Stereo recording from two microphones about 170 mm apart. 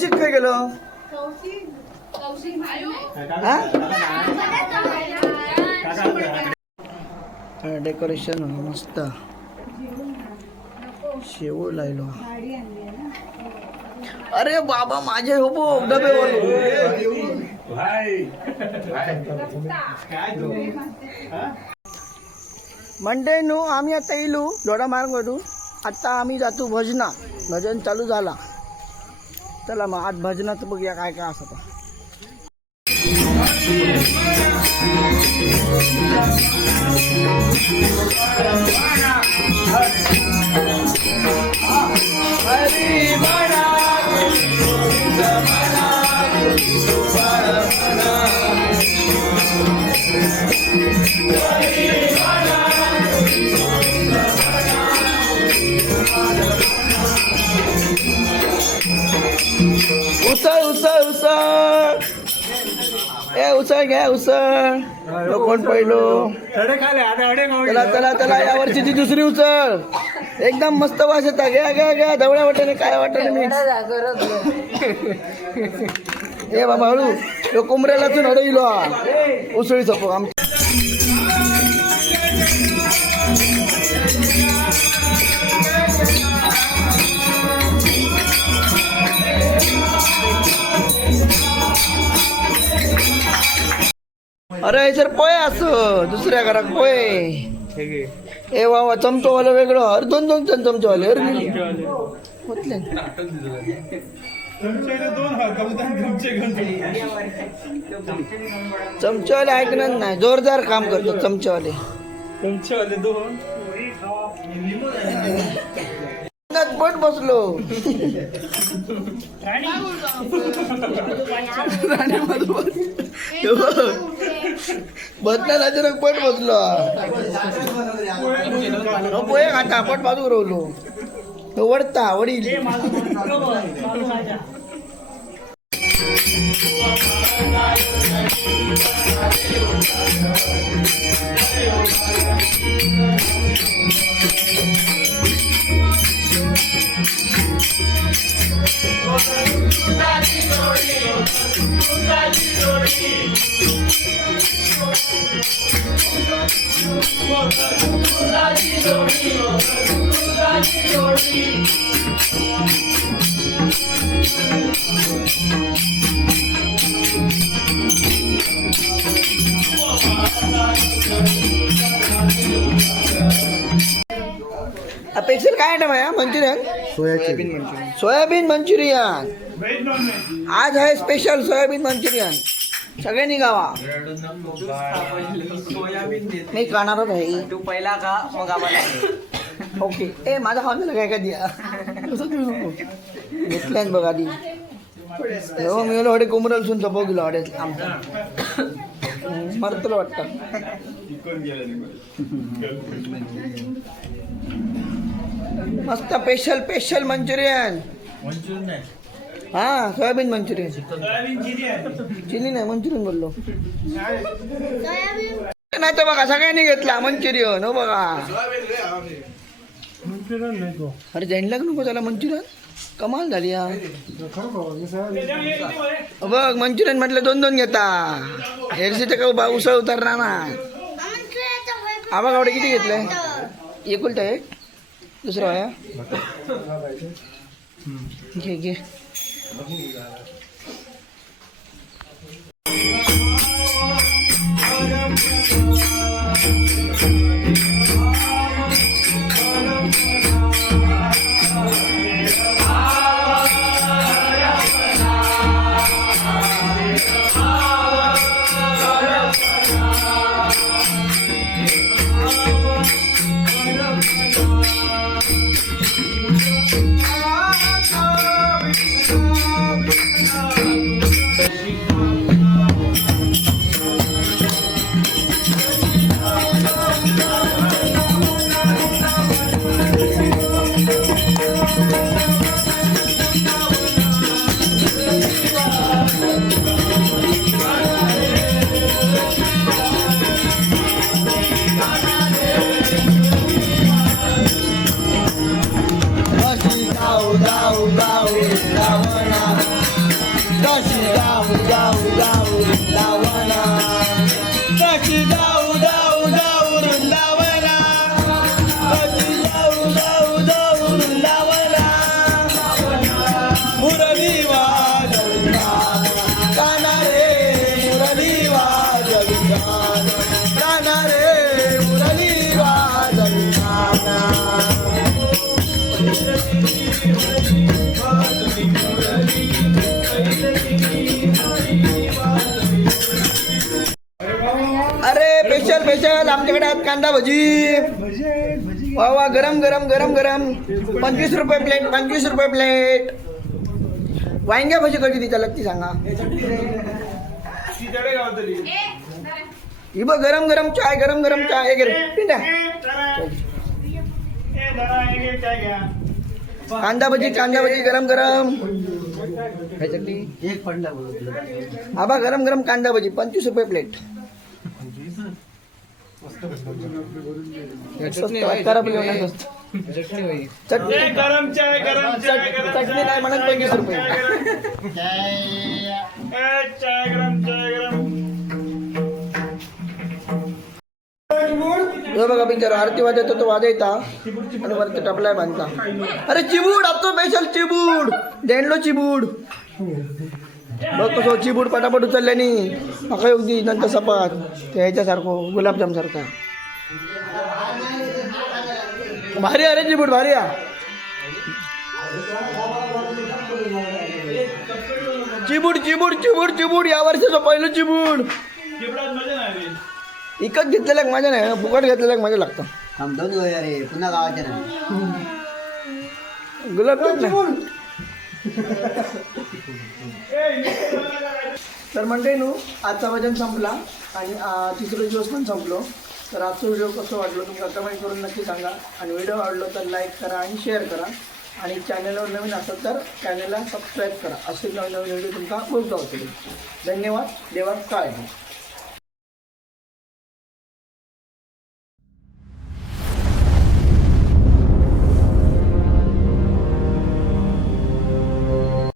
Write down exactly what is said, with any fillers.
ঠিক হয়ে গেল डेकोरेशन मस्त शेव लायलो अरे बाबा माझे हो बो डबे भाई मंडे नो आम्ही आता येलो दोडा मार्ग वरून आता आम्ही जातो भजना भजन चालू झाला चला मग आज भजनाचं बघूया काय काय असतं उसळ उसळ उसळ ए उसळ घ्या उसळ कोण पहिलो चला चला चला या वर्षीची दुसरी उसळ एकदम मस्त वास येता घ्या घ्या घ्या धवळ्या वाट्याने काय वाटत मिक्स ए बाबा हळू तो कोंबऱ्याला तू हळू इलो उसळी सपो आमची अरे सर पोय असं दुसऱ्या घरात पोय ए बाबा चमचो वाला वेगळं अरे दोन दोन जण चमचो वाले अरे म्हटले चमचेवाले ऐकणार नाही जोरदार काम करतो चमचेवाले चमचेवाले दोन पट बसलो बसला अचानक पट बसलो पोहे खाता पट बाजू रोवलो वडता वडील स्पेशल काय आयटम आहे Manchurian soybean Manchurian soybean Manchurian आज आहे स्पेशल सोयाबीन मंचुरियन सगळ्यांनी गावा मी खाणारच आहे तू पहिला खा मग आम्हाला ओके ए माझा खाऊन झाला काय का द्या घेतल्यान बघ आधी हो मी हडे कोमरल सुन चपव गेलो हडे आमचा मरतलो वाटतं मस्त स्पेशल स्पेशल मंचुरियन मंचुरियन नाही हाँ सोयाबीन मंचुरियन चिली नाही मंचुरियन बोललो नाही तर बघा सगळ्यांनी घेतला मंचुरियन हो बघा अरे जैनला नको त्याला मंचुरियन कमाल झाली हा बघ मंचुरियन म्हटलं दोन दोन घेता हेरशीचं का उसळ उतरणार ना आबा गावडे किती घेतलंय एकुलता एक दुसरा आहे घे घे स्पेशल आमच्याकडे आज कांदा भजी वा वा गरम गरम गरम गरम पंचवीस रुपये प्लेट पंचवीस रुपये प्लेट. वांग्या भजी कधी तिच्या लागती सांगा. ही बघ गरम गरम चाय गरम गरम चाय कांदा भजी कांदा भजी गरम गरम एक पडला आबा गरम गरम कांदा भजी पंचवीस रुपये प्लेट. चटणी गरम चाय गरम चटणी नाही म्हणत पंचवीस रुपये. चाय गरम चाय गरम बघा बिचारा आरती वाजवतो तो वाजयता आणि वरती टपलाय बांधता. अरे चिबूड आता स्पेशल चिबूड देणलो चिबूड बघ कसं चिबूड पटापट उचलल्यानी म्हाका योगी नंतर सपात ते ह्याच्यासारखं गुलाबजाम सारखा भारी अरे चिबूड भारी आ चिबूड चिबूड चिबूड चिबूड या वर्षाचं पहिलं चिबूड इकत घेतलेलं माझ्या नाही फुकट घेतलेलं माझ्या लागतं. पुन्हा गावाच्या नाही गुलाबजाम तर म्हणते नू आजचा वजन संपला आणि तिसरा दिवस पण संपलो. तर आजचा व्हिडिओ कसं वाटलो तुम्ही कमेंट करून नक्की सांगा आणि व्हिडिओ आवडलो तर लाईक करा आणि शेअर करा आणि चॅनलवर नवीन असेल तर चॅनलला सबस्क्राईब करा. असे नवीन नवीन व्हिडिओ तुमका बोलतो होते. धन्यवाद. देवा काळजी.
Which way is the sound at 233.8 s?
5° left (ahead or behind).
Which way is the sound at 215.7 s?
5° left (ahead or behind).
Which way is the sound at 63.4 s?
5° right (ahead or behind).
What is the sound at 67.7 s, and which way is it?
A man's voice, 5° right (ahead or behind).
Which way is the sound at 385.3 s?
5° right (ahead or behind).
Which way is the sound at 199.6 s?
Centre (ahead or behind).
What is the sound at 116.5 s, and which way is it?
A man's voice, 5° right (ahead or behind).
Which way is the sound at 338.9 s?
10° left (ahead or behind).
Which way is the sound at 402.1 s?
Centre (ahead or behind).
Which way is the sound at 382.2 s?
Centre (ahead or behind).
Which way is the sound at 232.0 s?
Centre (ahead or behind).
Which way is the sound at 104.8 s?
50° left (ahead or behind).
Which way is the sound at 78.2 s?
25° right (ahead or behind).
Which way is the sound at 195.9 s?
Centre (ahead or behind).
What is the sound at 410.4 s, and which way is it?
A man's voice, 5° left (ahead or behind).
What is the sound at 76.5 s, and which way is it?
A man's voice, 10° right (ahead or behind).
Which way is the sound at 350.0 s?
5° left (ahead or behind).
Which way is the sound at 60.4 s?
5° right (ahead or behind).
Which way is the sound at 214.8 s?
75° left (ahead or behind).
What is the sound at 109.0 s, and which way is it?
A man's voice, 5° left (ahead or behind).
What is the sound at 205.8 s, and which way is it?
A woman's voice, centre (ahead or behind).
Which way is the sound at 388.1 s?
Centre (ahead or behind).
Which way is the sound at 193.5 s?
5° left (ahead or behind).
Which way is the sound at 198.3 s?
10° left (ahead or behind).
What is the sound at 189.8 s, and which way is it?
A woman's voice, 10° left (ahead or behind).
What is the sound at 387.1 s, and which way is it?
Speech, 15° left (ahead or behind).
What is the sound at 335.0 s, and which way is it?
Speech, 5° left (ahead or behind).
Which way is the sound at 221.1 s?
Centre (ahead or behind).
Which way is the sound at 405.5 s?
Centre (ahead or behind).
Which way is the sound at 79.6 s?
Centre (ahead or behind).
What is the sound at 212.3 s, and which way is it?
A man's voice, 15° left (ahead or behind).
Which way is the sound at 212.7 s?
20° left (ahead or behind).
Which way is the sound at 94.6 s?
Centre (ahead or behind).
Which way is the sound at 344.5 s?
Centre (ahead or behind).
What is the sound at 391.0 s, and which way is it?
A man's voice, centre (ahead or behind).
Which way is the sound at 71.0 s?
5° right (ahead or behind).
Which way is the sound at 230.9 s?
90° left.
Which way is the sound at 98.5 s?
Centre (ahead or behind).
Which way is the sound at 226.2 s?
Centre (ahead or behind).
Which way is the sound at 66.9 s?
45° right (ahead or behind).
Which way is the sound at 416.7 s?
10° right (ahead or behind).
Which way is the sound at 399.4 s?
5° right (ahead or behind).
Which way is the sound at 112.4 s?
35° left (ahead or behind).